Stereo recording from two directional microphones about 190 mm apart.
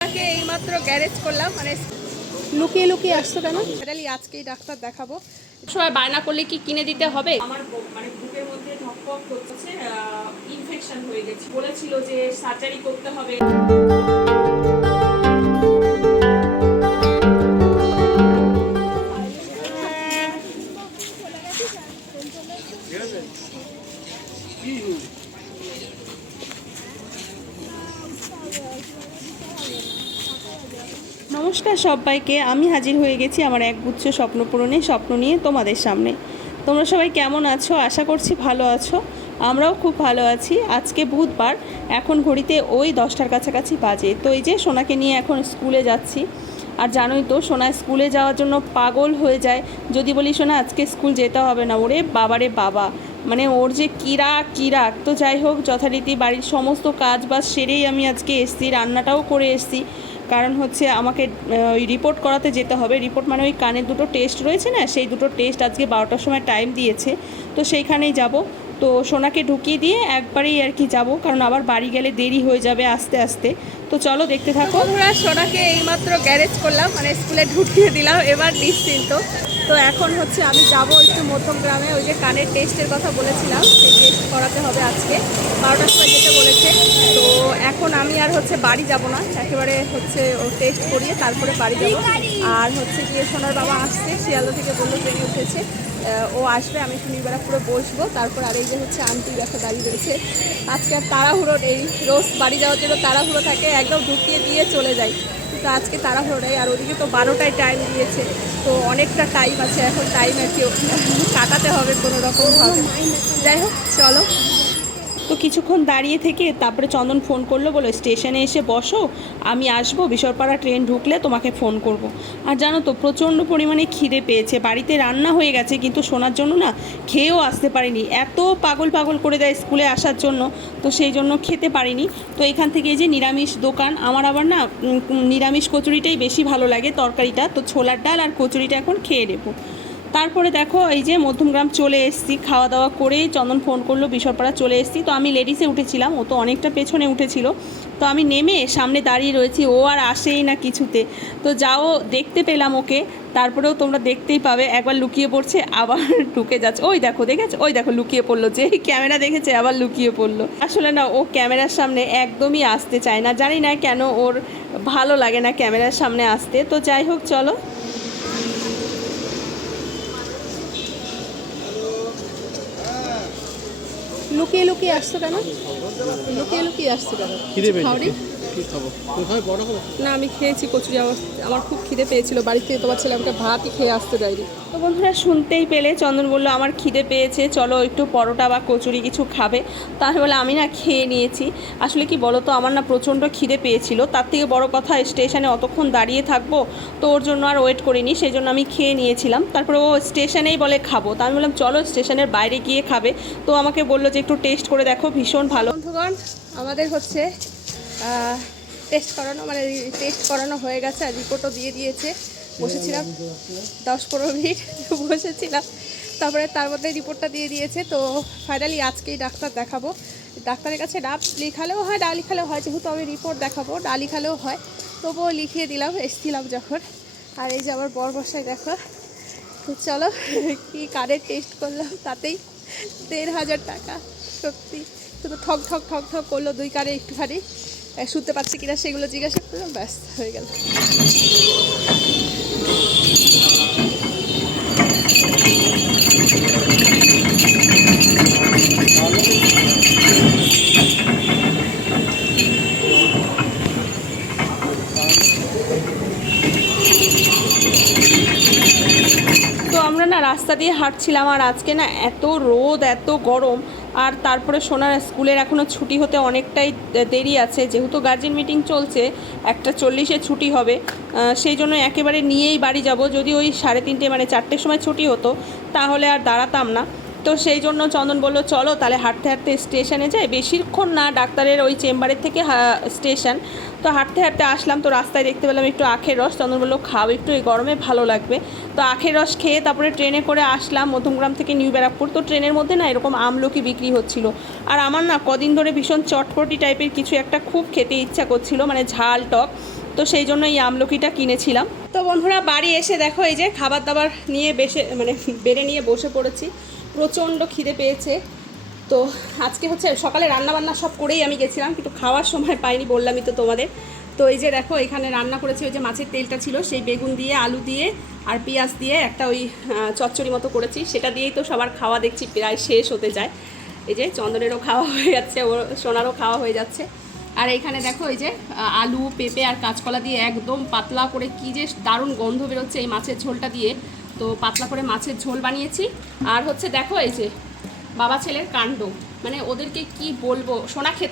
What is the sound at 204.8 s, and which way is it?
A woman's voice, 30° left (ahead or behind).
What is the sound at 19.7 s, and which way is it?
Music, 5° left (ahead or behind).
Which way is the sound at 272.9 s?
25° left (ahead or behind).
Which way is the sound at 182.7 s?
35° right (ahead or behind).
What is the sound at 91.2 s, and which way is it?
A woman's voice, 15° right (ahead or behind).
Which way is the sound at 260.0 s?
30° left (ahead or behind).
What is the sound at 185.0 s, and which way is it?
A woman's voice, 35° left (ahead or behind).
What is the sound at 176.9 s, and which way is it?
A woman's voice, 30° right (ahead or behind).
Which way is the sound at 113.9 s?
10° right (ahead or behind).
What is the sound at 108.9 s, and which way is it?
A woman's voice, 15° right (ahead or behind).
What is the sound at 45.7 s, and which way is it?
A woman's voice, 25° left (ahead or behind).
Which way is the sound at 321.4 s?
5° left (ahead or behind).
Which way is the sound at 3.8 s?
5° left (ahead or behind).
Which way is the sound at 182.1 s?
25° right (ahead or behind).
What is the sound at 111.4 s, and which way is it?
A woman's voice, 15° right (ahead or behind).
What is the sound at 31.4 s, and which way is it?
A woman's voice, 35° left (ahead or behind).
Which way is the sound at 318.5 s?
10° left (ahead or behind).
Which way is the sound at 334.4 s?
Centre (ahead or behind).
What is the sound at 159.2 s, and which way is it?
A woman's voice, 35° left (ahead or behind).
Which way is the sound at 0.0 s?
5° right (ahead or behind).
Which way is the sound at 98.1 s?
25° right (ahead or behind).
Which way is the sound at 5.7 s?
Centre (ahead or behind).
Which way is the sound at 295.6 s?
30° left (ahead or behind).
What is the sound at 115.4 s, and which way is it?
A woman's voice, 35° left (ahead or behind).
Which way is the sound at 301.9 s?
10° left (ahead or behind).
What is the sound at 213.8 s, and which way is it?
Speech, centre (ahead or behind).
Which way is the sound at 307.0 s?
40° right (ahead or behind).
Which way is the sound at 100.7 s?
20° right (ahead or behind).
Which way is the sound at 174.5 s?
15° right (ahead or behind).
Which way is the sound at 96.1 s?
15° right (ahead or behind).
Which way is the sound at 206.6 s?
5° right (ahead or behind).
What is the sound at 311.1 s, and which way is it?
A woman's voice, centre (ahead or behind).